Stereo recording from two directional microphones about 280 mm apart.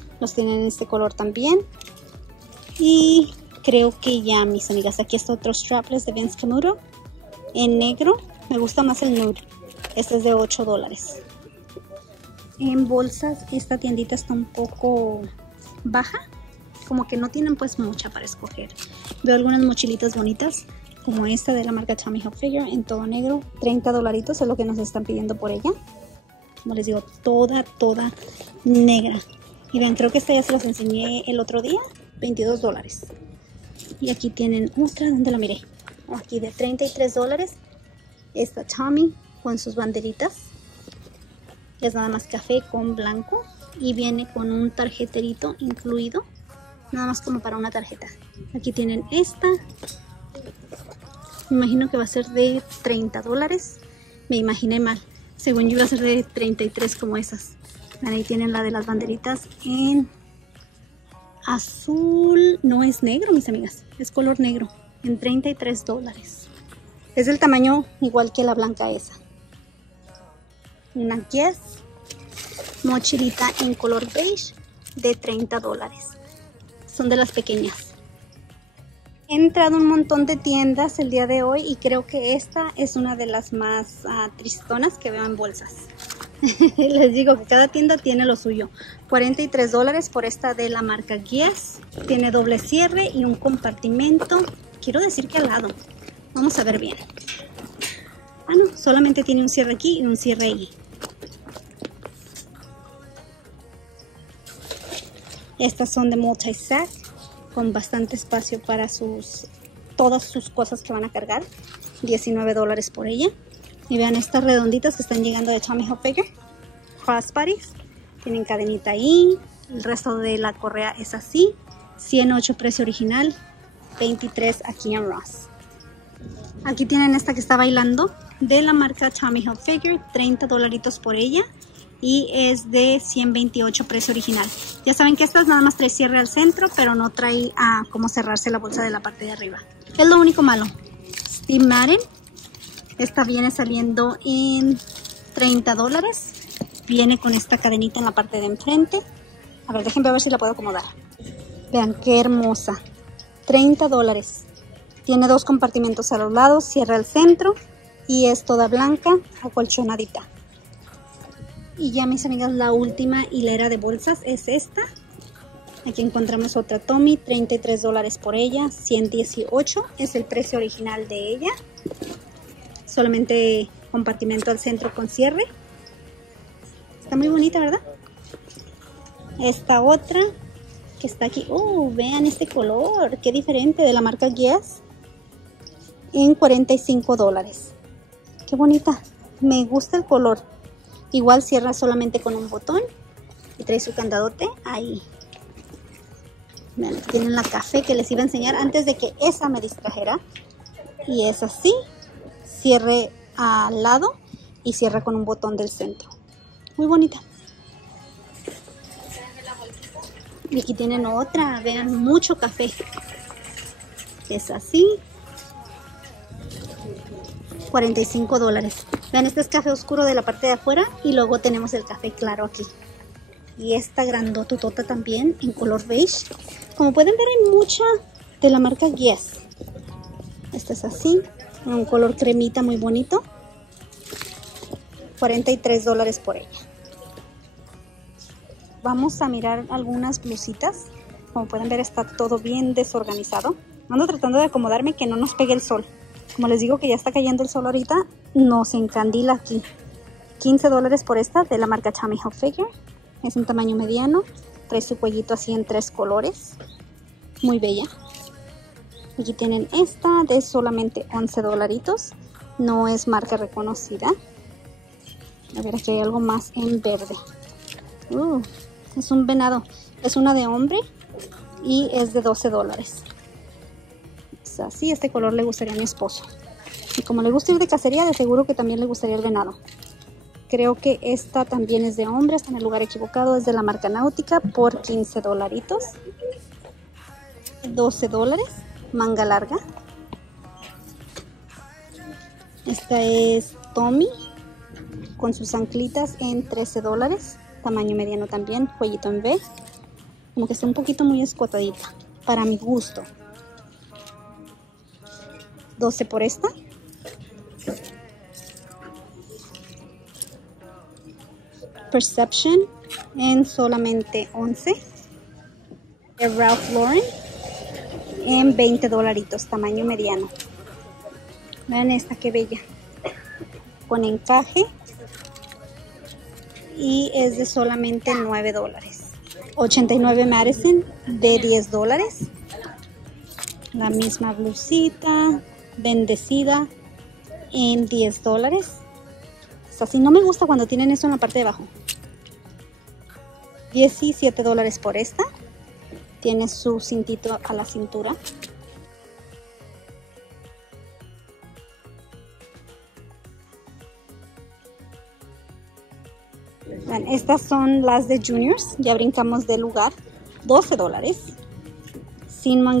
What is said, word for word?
Los tienen en este color también. Y creo que ya, mis amigas, aquí está otro strapless de Vince Camuto en negro. Me gusta más el nude. Este es de ocho dólares. En bolsas, esta tiendita está un poco baja. Como que no tienen pues mucha para escoger. Veo algunas mochilitas bonitas, como esta de la marca Tommy Hilfiger en todo negro. treinta dolaritos es lo que nos están pidiendo por ella. Como les digo, toda, toda negra. Y vean, creo que esta ya se las enseñé el otro día. veintidós dólares. Y aquí tienen otra, ¿dónde la miré? Oh, aquí de treinta y tres dólares. Esta Tommy con sus banderitas. Es nada más café con blanco. Y viene con un tarjeterito incluido. Nada más como para una tarjeta. Aquí tienen esta. Me imagino que va a ser de treinta dólares. Me imaginé mal. Según yo iba a ser de treinta y tres como esas. Ahí tienen la de las banderitas en azul. No es negro, mis amigas. Es color negro. En treinta y tres dólares. Es del tamaño igual que la blanca esa. Una Guess mochilita en color beige de treinta dólares. Son de las pequeñas. He entrado a un montón de tiendas el día de hoy y creo que esta es una de las más uh, tristonas que veo en bolsas. Les digo que cada tienda tiene lo suyo. cuarenta y tres dólares por esta de la marca Guess. Tiene doble cierre y un compartimento. Quiero decir que al lado. Vamos a ver bien. Ah, no, solamente tiene un cierre aquí y un cierre ahí. Estas son de multi-sack, con bastante espacio para sus todas sus cosas que van a cargar. diecinueve dólares por ella. Y vean estas redonditas que están llegando de Tommy Hilfiger. Crossbodies. Tienen cadenita ahí. El resto de la correa es así. ciento ocho precio original. veintitrés aquí en Ross. Aquí tienen esta que está bailando. De la marca Tommy Hilfiger. treinta dolaritos por ella. Y es de ciento veintiocho precio original. Ya saben que estas nada más trae cierre al centro, pero no trae a cómo cerrarse la bolsa de la parte de arriba. Es lo único malo. Steve Madden. Esta viene saliendo en treinta dólares. Viene con esta cadenita en la parte de enfrente. A ver, déjenme ver si la puedo acomodar. Vean qué hermosa. treinta dólares. Tiene dos compartimentos a los lados, cierra al centro. Y es toda blanca, acolchonadita. Y ya, mis amigas, la última hilera de bolsas es esta. Aquí encontramos otra Tommy, treinta y tres dólares por ella, ciento dieciocho es el precio original de ella. Solamente compartimento al centro con cierre. Está muy bonita, ¿verdad? Esta otra que está aquí. Oh, vean este color, qué diferente, de la marca Guess. en cuarenta y cinco dólares. Qué bonita, me gusta el color. Igual cierra solamente con un botón y trae su candadote ahí. Vean, tienen la café que les iba a enseñar antes de que esa me distrajera. Y es así, cierre al lado y cierra con un botón del centro. Muy bonita. Y aquí tienen otra, vean, mucho café. Es así. cuarenta y cinco dólares. Vean, este es café oscuro de la parte de afuera y luego tenemos el café claro aquí. Y esta grandototota también en color beige. Como pueden ver, hay mucha de la marca Guess. Esta es así, en un color cremita muy bonito. cuarenta y tres dólares por ella. Vamos a mirar algunas blusitas. Como pueden ver, está todo bien desorganizado. Ando tratando de acomodarme que no nos pegue el sol. Como les digo que ya está cayendo el sol ahorita, nos encandila aquí. quince dólares por esta de la marca Tommy Hilfiger. Es un tamaño mediano. Trae su cuellito así en tres colores. Muy bella. Aquí tienen esta de solamente once dolaritos. No es marca reconocida. A ver, aquí hay algo más en verde. Uh, es un venado. Es una de hombre y es de doce dólares. Es así, este color le gustaría a mi esposo. Y como le gusta ir de cacería, de seguro que también le gustaría el venado. Creo que esta también es de hombre, está en el lugar equivocado. Es de la marca Náutica por quince dolaritos. doce dólares. Manga larga. Esta es Tommy con sus anclitas en trece dólares. Tamaño mediano también, cuellito en V. Como que está un poquito muy escotadita para mi gusto. doce por esta. Perception en solamente once. De Ralph Lauren en veinte dolaritos, tamaño mediano. Vean esta, qué bella. Con encaje. Y es de solamente nueve dólares. ochenta y nueve Madison de diez dólares. La misma blusita bendecida en diez dólares. O sea, si no me gusta cuando tienen eso en la parte de abajo. diecisiete dólares por esta. Tiene su cintito a la cintura. Vean, estas son las de Juniors. Ya brincamos de lugar. doce dólares. Sin manguito.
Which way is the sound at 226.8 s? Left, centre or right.
Centre.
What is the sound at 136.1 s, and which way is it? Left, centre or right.
Speech, centre.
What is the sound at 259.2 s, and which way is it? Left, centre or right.
A woman's voice, centre.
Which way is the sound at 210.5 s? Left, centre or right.
Centre.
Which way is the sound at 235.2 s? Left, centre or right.
Centre.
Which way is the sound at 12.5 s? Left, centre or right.
Centre.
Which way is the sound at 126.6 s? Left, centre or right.
Centre.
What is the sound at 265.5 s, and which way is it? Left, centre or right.
A woman's voice, centre.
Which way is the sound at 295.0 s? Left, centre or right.
Centre.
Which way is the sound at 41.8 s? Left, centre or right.
Centre.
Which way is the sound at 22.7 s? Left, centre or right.
Centre.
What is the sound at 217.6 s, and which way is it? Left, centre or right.
A woman's voice, centre.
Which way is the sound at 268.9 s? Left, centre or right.
Centre.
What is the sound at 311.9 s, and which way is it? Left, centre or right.
Speech, centre.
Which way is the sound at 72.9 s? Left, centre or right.
Centre.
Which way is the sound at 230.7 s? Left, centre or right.
Centre.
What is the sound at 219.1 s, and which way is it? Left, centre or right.
A woman's voice, centre.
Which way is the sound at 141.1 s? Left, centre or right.
Centre.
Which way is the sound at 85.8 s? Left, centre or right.
Centre.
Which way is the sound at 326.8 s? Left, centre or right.
Centre.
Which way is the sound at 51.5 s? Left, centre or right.
Centre.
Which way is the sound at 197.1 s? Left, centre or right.
Centre.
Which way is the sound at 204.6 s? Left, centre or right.
Centre.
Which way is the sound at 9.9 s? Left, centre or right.
Right.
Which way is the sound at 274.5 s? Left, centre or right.
Centre.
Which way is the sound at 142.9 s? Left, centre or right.
Centre.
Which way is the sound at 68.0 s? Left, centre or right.
Centre.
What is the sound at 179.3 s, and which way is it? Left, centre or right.
A woman's voice, right.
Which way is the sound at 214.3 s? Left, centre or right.
Centre.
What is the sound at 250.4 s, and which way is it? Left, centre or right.
A woman's voice, centre.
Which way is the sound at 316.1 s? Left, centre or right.
Centre.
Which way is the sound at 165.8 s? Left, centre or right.
Right.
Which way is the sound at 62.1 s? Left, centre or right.
Right.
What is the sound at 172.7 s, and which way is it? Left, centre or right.
A woman's voice, right.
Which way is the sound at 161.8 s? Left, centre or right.
Centre.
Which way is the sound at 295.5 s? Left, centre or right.
Centre.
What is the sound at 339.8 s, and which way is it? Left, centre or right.
Speech, centre.